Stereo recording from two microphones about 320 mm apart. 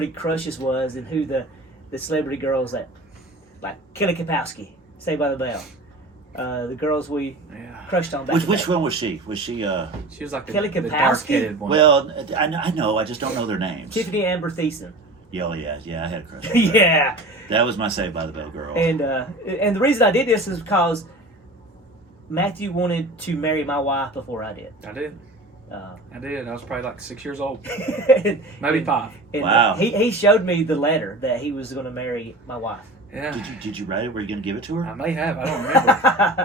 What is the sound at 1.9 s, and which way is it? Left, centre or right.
Speech, centre.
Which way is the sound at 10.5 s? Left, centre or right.
Centre.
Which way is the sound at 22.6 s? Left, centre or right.
Centre.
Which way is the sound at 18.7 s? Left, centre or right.
Centre.